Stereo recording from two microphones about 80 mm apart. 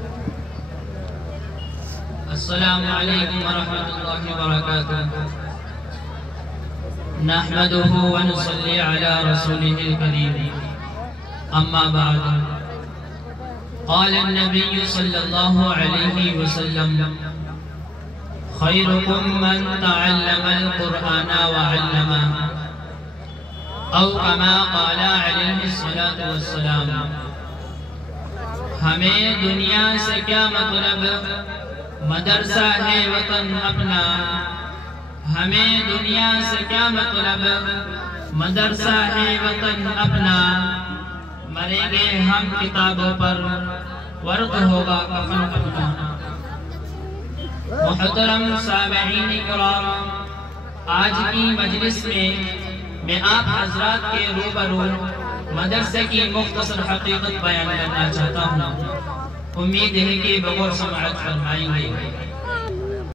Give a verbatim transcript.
अस्सलामु अलैकुम वरहमतुल्लाहि वबरकातुहू। नहमदुहू व नुसल्ली अला रसूलिहिल करीम। अम्मा बाद। क़ाल अन्नबिय्यु सल्लल्लाहु अलैहि वसल्लम खैरुकुम मन तअल्लमल कुरआन व अल्लमा औ कमा क़ाल अलैहि सलातु वस्सलाम। हमें दुनिया से क्या मतलब, मदरसा है वतन अपना। हमें दुनिया से क्या मतलब, मदरसा है वतन अपना। मरेंगे हम किताबों पर, वर्क होगा कफन अपना। मुहतरम सामईन किराम, आज की मजलिस में मैं आप हजरात के रूबरू मदरसे की मुख्तसर हकीकत बयान करना चाहता हूँ। उम्मीद है कि बगौर समाअत फरमाएंगे।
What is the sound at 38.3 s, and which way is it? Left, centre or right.
A man's voice, centre.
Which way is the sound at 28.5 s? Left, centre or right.
Centre.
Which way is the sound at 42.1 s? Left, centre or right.
Centre.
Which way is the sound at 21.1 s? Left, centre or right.
Centre.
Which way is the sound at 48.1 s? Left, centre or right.
Centre.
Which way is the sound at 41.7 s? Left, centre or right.
Centre.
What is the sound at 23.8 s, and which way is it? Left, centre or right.
A man's voice, centre.